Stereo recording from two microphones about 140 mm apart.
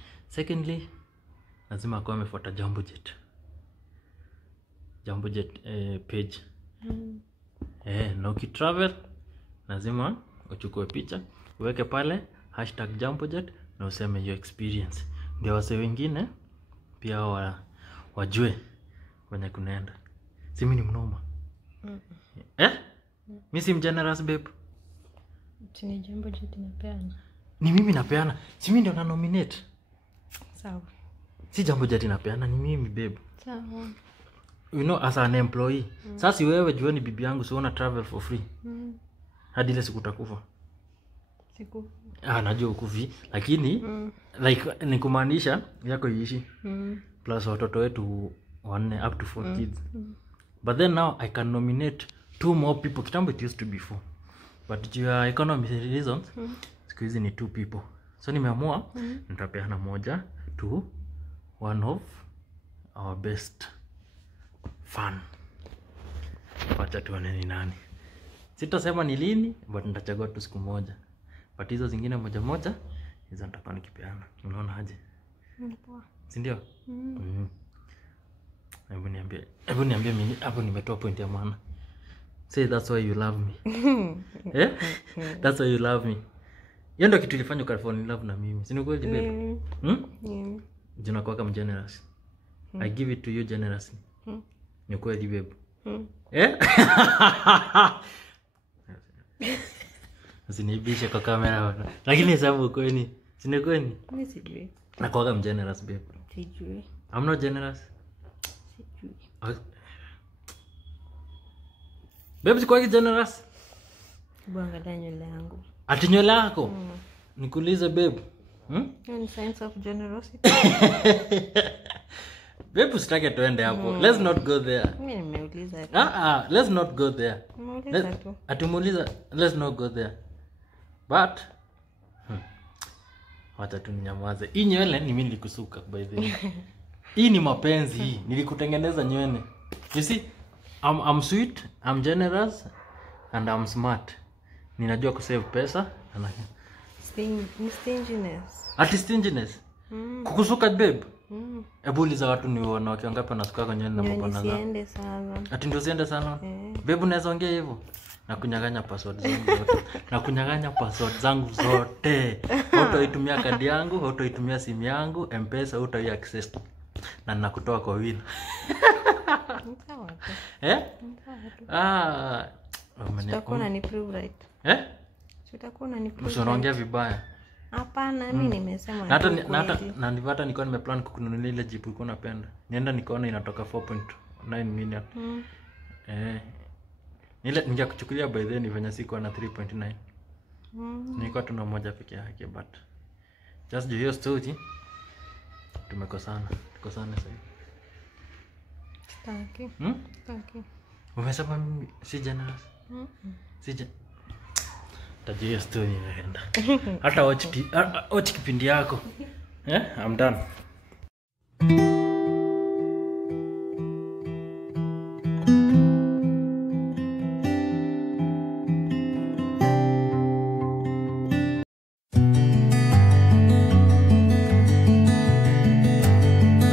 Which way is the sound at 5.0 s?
Centre (ahead or behind).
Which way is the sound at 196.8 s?
25° right (ahead or behind).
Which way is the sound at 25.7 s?
15° left (ahead or behind).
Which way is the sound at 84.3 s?
Centre (ahead or behind).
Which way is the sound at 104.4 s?
10° left (ahead or behind).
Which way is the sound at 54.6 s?
5° right (ahead or behind).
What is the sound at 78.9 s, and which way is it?
A man's voice, 5° right (ahead or behind).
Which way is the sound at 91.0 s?
Centre (ahead or behind).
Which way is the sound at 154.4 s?
15° left (ahead or behind).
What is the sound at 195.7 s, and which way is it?
Music, 10° right (ahead or behind).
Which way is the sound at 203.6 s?
Centre (ahead or behind).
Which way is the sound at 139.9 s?
5° right (ahead or behind).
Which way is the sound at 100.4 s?
5° right (ahead or behind).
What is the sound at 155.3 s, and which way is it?
Speech, 5° right (ahead or behind).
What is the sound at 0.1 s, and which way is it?
Speech, centre (ahead or behind).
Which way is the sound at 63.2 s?
5° left (ahead or behind).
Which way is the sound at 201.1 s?
10° right (ahead or behind).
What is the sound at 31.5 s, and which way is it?
Speech, 5° right (ahead or behind).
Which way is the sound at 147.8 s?
15° left (ahead or behind).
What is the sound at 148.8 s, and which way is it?
Speech, 10° right (ahead or behind).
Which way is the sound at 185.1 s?
15° left (ahead or behind).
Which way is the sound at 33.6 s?
5° left (ahead or behind).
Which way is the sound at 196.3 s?
10° right (ahead or behind).